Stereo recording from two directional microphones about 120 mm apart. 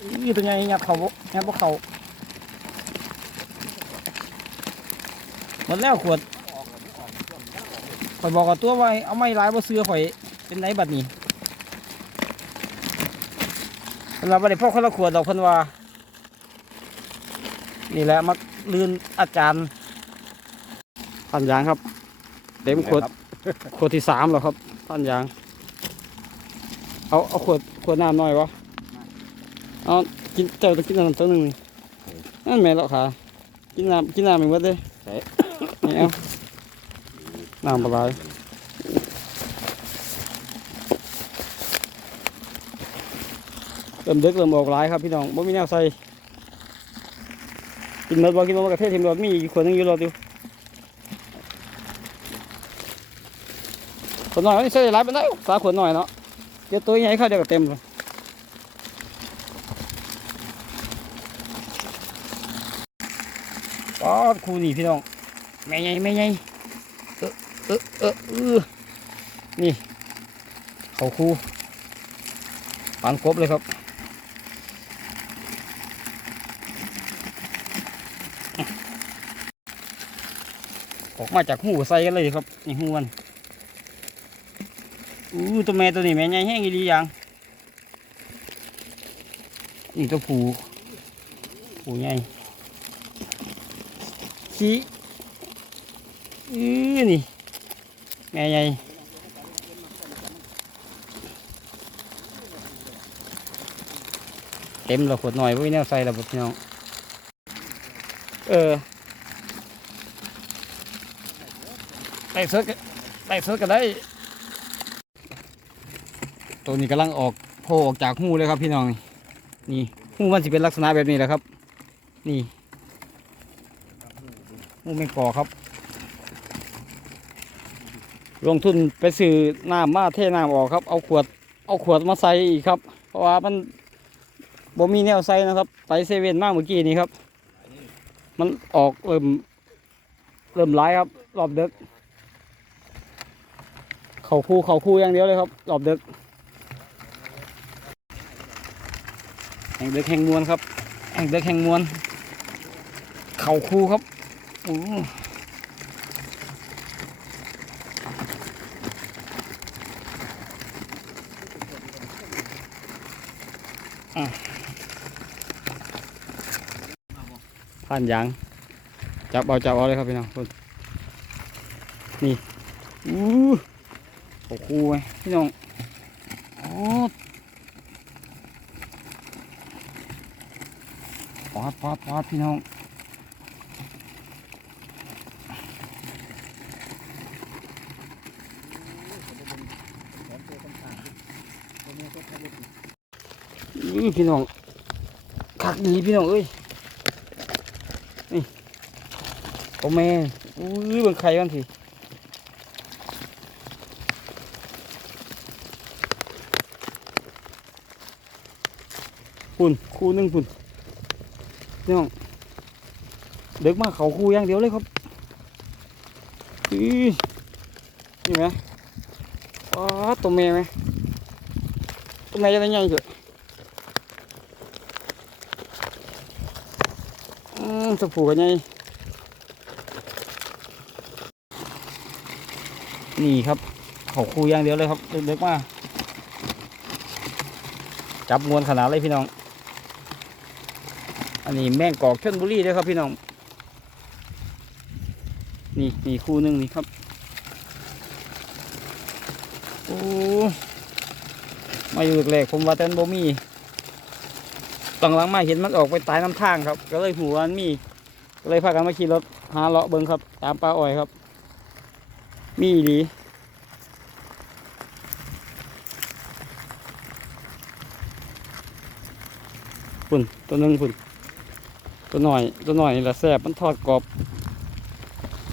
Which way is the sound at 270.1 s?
5° right (ahead or behind).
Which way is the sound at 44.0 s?
25° left (ahead or behind).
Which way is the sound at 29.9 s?
45° left (ahead or behind).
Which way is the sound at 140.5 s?
20° right (ahead or behind).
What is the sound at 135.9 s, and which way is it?
Speech, 5° right (ahead or behind).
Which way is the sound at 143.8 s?
50° right (ahead or behind).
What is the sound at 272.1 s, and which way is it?
Speech, centre (ahead or behind).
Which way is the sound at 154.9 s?
Centre (ahead or behind).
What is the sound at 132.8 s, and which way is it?
Speech, 15° left (ahead or behind).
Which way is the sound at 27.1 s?
30° left (ahead or behind).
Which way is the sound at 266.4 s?
30° right (ahead or behind).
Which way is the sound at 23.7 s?
5° left (ahead or behind).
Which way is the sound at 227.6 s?
10° left (ahead or behind).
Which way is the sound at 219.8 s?
5° left (ahead or behind).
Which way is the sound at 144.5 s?
45° right (ahead or behind).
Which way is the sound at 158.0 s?
20° right (ahead or behind).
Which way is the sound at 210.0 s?
30° left (ahead or behind).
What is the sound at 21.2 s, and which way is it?
Speech, 5° left (ahead or behind).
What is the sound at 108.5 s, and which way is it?
Speech, centre (ahead or behind).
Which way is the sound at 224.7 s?
20° left (ahead or behind).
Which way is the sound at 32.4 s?
85° left.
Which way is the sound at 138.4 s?
Centre (ahead or behind).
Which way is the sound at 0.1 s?
35° right (ahead or behind).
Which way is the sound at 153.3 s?
5° right (ahead or behind).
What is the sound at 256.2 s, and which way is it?
Speech, 10° left (ahead or behind).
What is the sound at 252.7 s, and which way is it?
Speech, 10° left (ahead or behind).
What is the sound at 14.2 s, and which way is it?
Speech, 25° right (ahead or behind).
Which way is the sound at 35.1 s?
20° left (ahead or behind).